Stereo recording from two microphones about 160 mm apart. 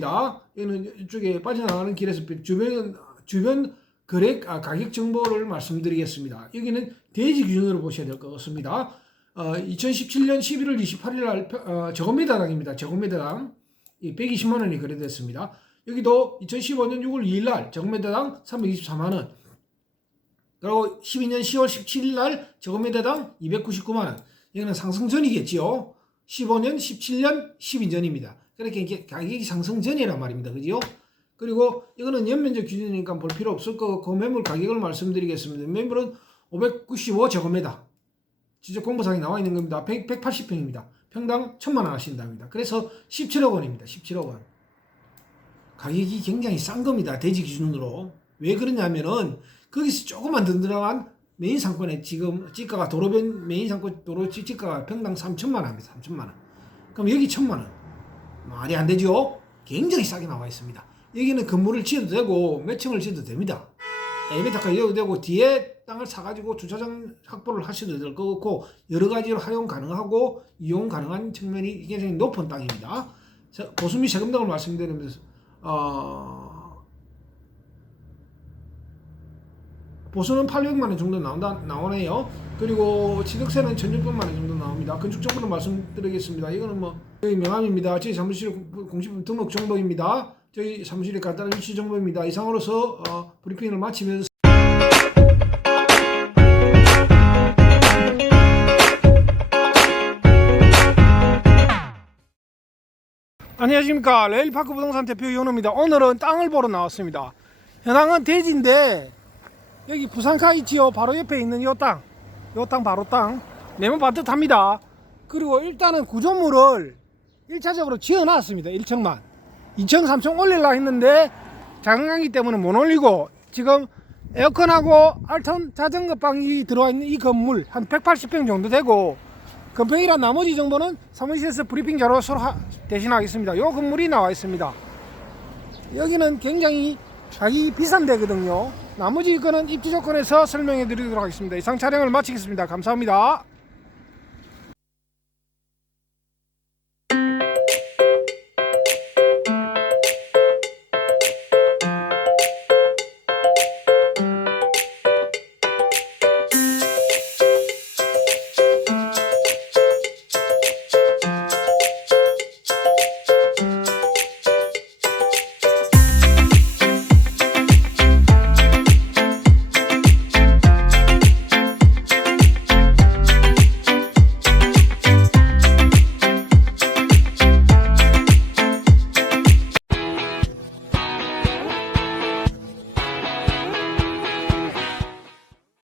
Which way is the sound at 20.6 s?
5° left (ahead or behind).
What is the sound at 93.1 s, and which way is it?
Music, centre (ahead or behind).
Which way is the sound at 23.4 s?
5° left (ahead or behind).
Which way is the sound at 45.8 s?
Centre (ahead or behind).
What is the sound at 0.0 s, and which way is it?
Speech, 5° left (ahead or behind).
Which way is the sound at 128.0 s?
10° left (ahead or behind).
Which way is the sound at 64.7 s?
Centre (ahead or behind).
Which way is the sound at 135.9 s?
30° right (ahead or behind).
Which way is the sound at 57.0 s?
Centre (ahead or behind).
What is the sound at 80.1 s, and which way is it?
A man's voice, 5° left (ahead or behind).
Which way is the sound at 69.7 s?
Centre (ahead or behind).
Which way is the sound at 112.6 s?
15° left (ahead or behind).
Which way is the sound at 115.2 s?
35° right (ahead or behind).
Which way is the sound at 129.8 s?
30° right (ahead or behind).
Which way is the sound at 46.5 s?
Centre (ahead or behind).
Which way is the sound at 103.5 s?
Centre (ahead or behind).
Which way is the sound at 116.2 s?
25° right (ahead or behind).